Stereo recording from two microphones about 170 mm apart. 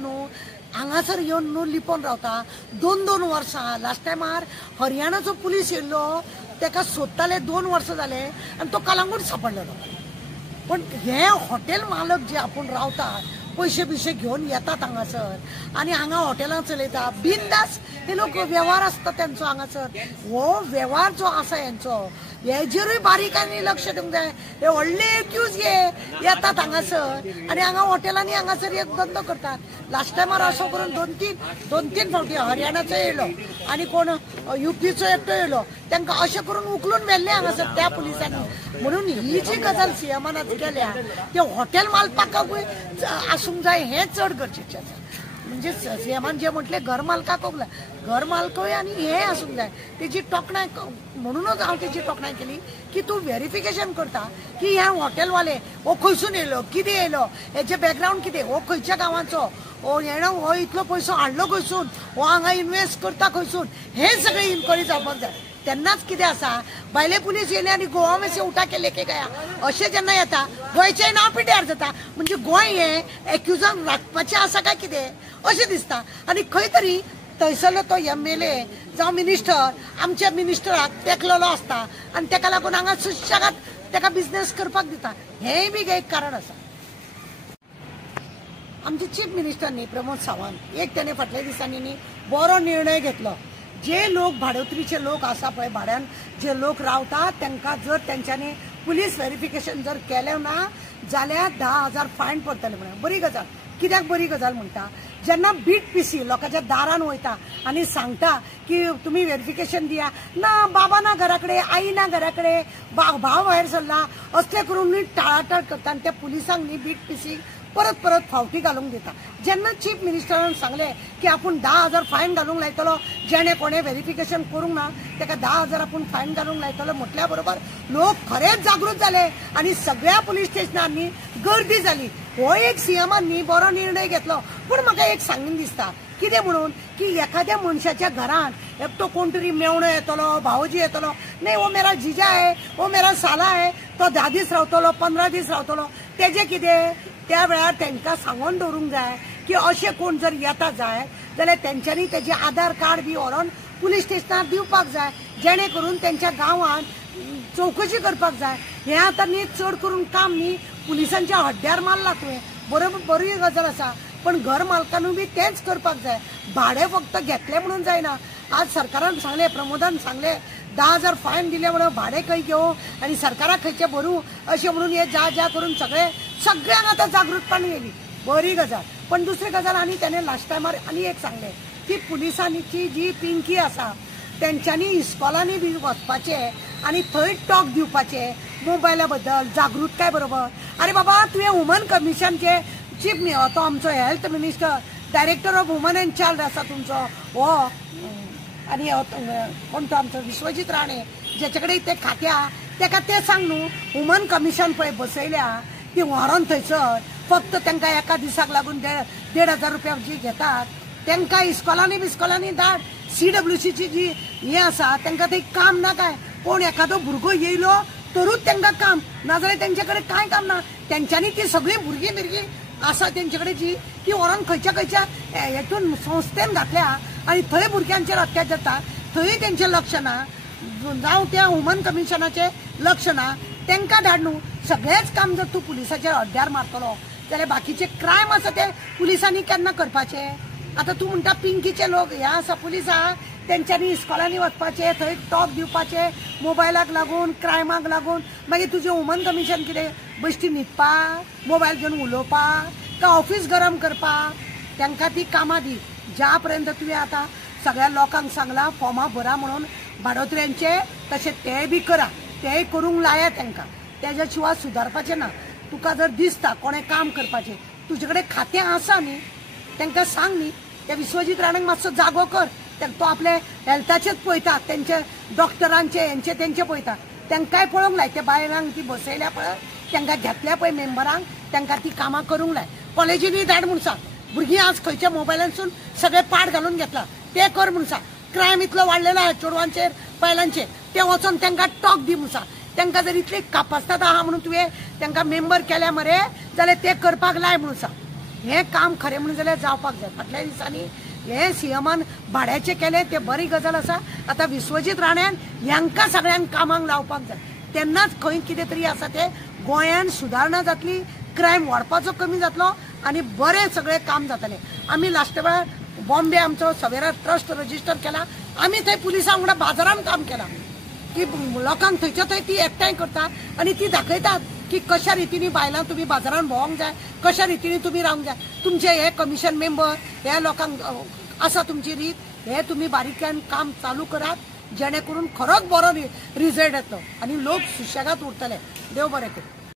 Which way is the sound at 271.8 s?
25° right (ahead or behind).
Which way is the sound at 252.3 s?
20° right (ahead or behind).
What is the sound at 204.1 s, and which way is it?
Speech, 15° right (ahead or behind).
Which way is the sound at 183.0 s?
15° right (ahead or behind).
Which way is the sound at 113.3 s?
15° right (ahead or behind).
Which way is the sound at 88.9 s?
25° right (ahead or behind).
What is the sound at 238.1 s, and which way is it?
Speech, 20° right (ahead or behind).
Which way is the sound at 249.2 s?
15° right (ahead or behind).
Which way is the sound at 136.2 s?
20° right (ahead or behind).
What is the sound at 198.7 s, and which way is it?
Speech, 10° right (ahead or behind).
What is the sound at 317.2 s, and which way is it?
Speech, centre (ahead or behind).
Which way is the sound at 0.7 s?
5° right (ahead or behind).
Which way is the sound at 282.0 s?
5° right (ahead or behind).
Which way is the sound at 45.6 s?
5° right (ahead or behind).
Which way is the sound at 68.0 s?
Centre (ahead or behind).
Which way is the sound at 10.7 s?
5° left (ahead or behind).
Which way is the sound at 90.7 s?
25° right (ahead or behind).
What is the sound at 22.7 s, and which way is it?
Speech, 5° right (ahead or behind).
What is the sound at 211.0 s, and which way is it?
A woman's voice, 20° right (ahead or behind).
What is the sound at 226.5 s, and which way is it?
Speech, 15° right (ahead or behind).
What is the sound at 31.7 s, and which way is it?
Speech, 5° right (ahead or behind).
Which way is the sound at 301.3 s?
5° right (ahead or behind).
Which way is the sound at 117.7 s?
20° right (ahead or behind).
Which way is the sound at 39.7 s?
5° right (ahead or behind).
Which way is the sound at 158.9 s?
15° right (ahead or behind).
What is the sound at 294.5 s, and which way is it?
Speech, centre (ahead or behind).